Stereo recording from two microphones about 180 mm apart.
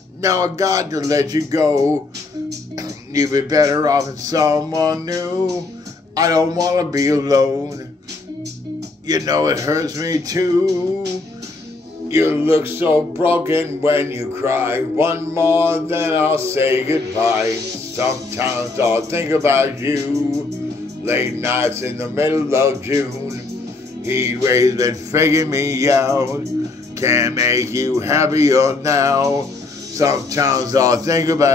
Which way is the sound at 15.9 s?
15° right (ahead or behind).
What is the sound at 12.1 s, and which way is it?
A man's voice, 15° right (ahead or behind).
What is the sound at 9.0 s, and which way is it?
Speech, 20° right (ahead or behind).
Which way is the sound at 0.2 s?
20° right (ahead or behind).